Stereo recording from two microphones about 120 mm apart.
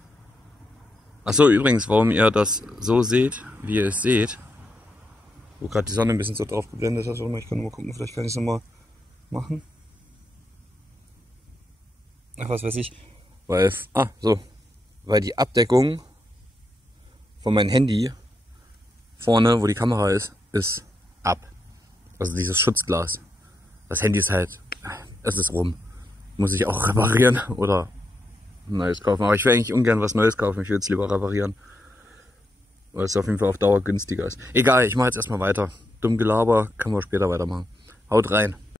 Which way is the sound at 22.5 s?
20° right (ahead or behind).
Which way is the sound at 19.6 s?
20° right (ahead or behind).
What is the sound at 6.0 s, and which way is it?
Speech, 20° right (ahead or behind).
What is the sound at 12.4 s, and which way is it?
A man's voice, 60° right (ahead or behind).